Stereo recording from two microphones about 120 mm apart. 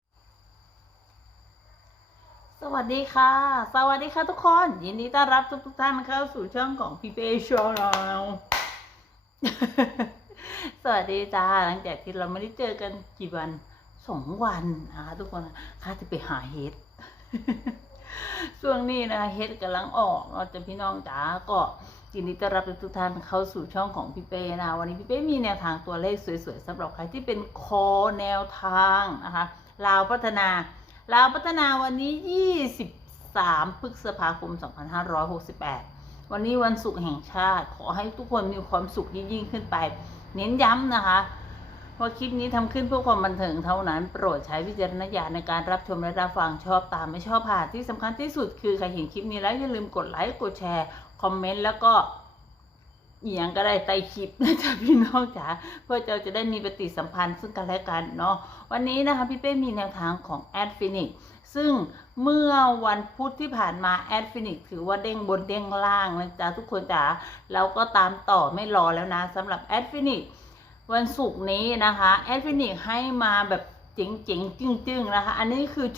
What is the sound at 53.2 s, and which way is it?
A woman's voice, 25° left (ahead or behind).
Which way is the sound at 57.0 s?
20° left (ahead or behind).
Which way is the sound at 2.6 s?
20° left (ahead or behind).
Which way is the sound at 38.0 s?
20° left (ahead or behind).